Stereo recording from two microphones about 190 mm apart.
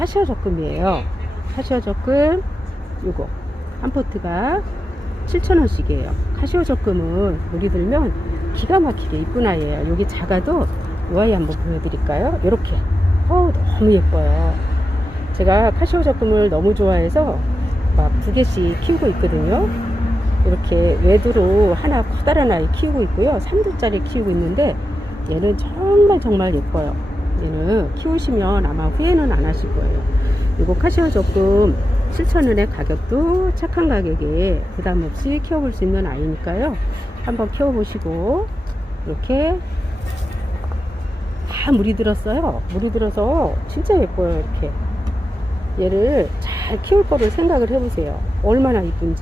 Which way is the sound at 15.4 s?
20° right (ahead or behind).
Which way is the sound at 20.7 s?
20° right (ahead or behind).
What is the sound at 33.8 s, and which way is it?
Speech, 15° right (ahead or behind).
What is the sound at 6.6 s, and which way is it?
Speech, 20° right (ahead or behind).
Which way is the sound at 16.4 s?
20° right (ahead or behind).